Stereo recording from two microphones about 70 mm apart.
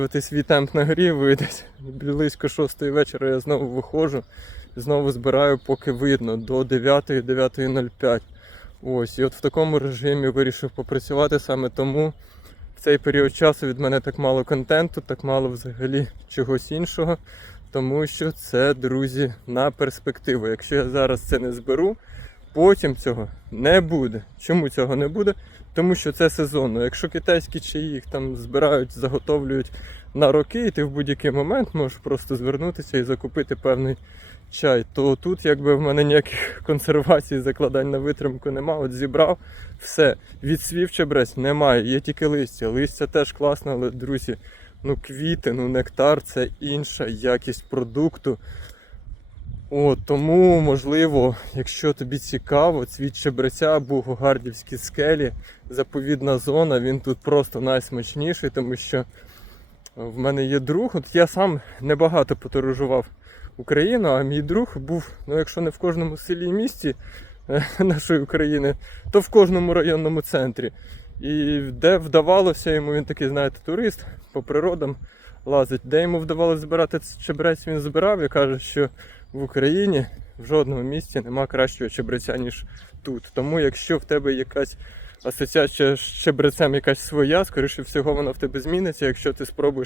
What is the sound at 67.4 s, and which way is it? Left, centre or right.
Speech, left.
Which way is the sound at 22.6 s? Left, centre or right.
Left.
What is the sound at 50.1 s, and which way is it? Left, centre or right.
Speech, left.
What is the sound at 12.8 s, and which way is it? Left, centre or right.
Speech, left.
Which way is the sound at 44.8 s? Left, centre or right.
Left.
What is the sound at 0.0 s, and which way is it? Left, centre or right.
Speech, left.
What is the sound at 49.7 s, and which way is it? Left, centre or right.
Speech, left.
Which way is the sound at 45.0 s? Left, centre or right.
Left.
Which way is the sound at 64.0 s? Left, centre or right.
Left.